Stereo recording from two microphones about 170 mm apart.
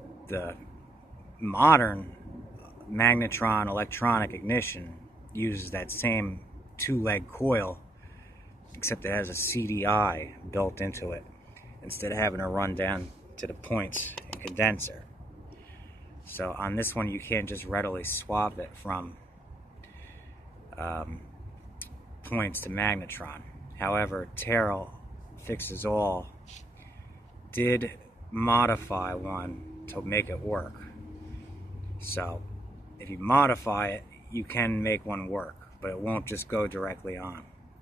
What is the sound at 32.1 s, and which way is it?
Speech, 15° left (ahead or behind).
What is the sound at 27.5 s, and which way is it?
Speech, 15° left (ahead or behind).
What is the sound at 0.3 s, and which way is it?
Speech, 15° left (ahead or behind).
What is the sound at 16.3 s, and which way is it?
Speech, 10° left (ahead or behind).